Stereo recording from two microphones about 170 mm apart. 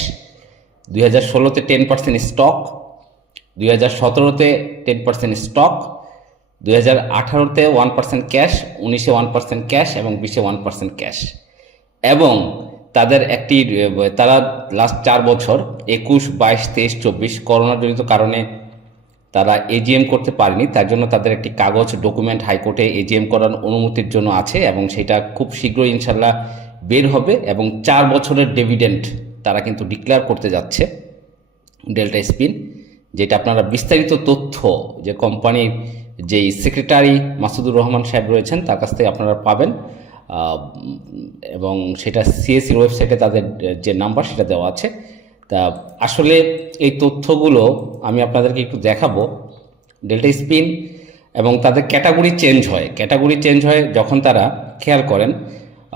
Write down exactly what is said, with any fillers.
দুই হাজার ষোলোতে টেন পার্সেন্ট স্টক, দুই হাজার সতেরোতে টেন পার্সেন্ট স্টক, দুই হাজার আঠারোতে ওয়ান পার্সেন্ট ক্যাশ, উনিশে ওয়ান পার্সেন্ট ক্যাশ এবং বিশে ওয়ান পার্সেন্ট ক্যাশ। এবং তাদের একটি তারা লাস্ট চার বছর একুশ বাইশ তেইশ চব্বিশ করোনাজনিত কারণে তারা এজিএম করতে পারেনি, তার জন্য তাদের একটি কাগজ ডকুমেন্ট হাইকোর্টে এজিএম করার অনুমতির জন্য আছে এবং সেটা খুব শীঘ্রই ইনশাল্লাহ বের হবে। এবং চার বছরের ডিভিডেন্ড তারা কিন্তু ডিক্লেয়ার করতে যাচ্ছে ডেল্টা স্পিন, যেটা আপনারা বিস্তারিত তথ্য যে কোম্পানির যেই সেক্রেটারি মাসুদুর রহমান সাহেব রয়েছেন তার কাছ থেকে আপনারা পাবেন এবং সেটা সিএসির ওয়েবসাইটে তাদের যে নাম্বার সেটা দেওয়া আছে। তা আসলে এই তথ্যগুলো আমি আপনাদেরকে একটু দেখাবো। ডেল্টা স্পিন এবং তাদের ক্যাটাগরি চেঞ্জ হয়, ক্যাটাগরি চেঞ্জ হয় যখন তারা খেয়াল করেন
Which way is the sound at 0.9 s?
40° right (ahead or behind).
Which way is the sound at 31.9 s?
45° right (ahead or behind).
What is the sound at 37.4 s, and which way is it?
A man's voice, 40° right (ahead or behind).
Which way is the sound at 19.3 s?
45° right (ahead or behind).